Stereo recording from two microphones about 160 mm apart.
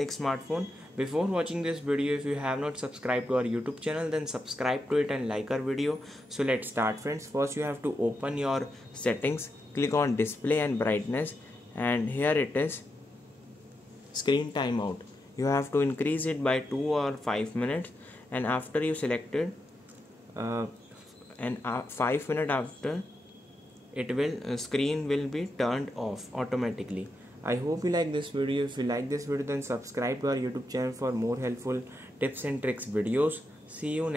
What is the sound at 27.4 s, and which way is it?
Speech, 20° right (ahead or behind).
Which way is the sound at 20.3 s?
20° right (ahead or behind).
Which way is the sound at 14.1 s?
30° left (ahead or behind).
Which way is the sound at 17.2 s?
5° left (ahead or behind).